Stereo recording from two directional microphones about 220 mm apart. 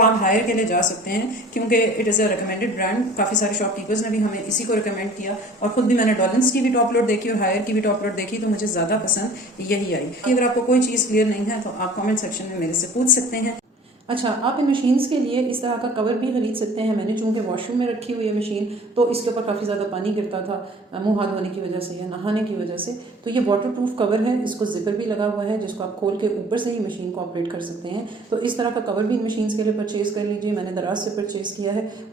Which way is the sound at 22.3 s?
25° right (ahead or behind).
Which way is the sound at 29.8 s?
20° right (ahead or behind).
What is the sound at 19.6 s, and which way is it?
A woman's voice, 25° right (ahead or behind).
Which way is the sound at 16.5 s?
20° right (ahead or behind).